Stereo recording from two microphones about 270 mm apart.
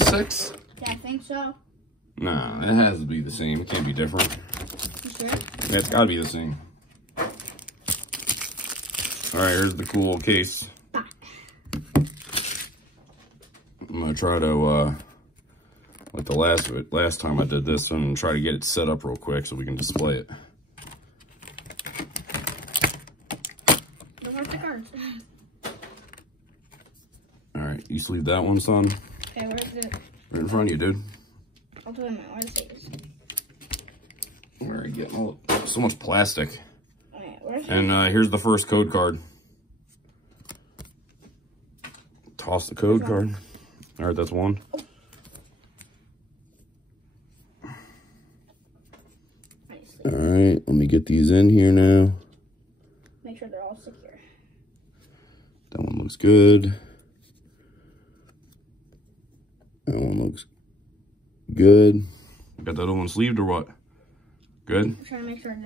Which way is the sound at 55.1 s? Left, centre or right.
Centre.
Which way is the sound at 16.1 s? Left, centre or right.
Centre.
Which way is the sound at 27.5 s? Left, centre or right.
Centre.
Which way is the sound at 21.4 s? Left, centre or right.
Left.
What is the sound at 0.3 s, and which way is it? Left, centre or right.
Speech, centre.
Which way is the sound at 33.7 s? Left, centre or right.
Centre.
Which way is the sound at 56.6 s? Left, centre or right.
Left.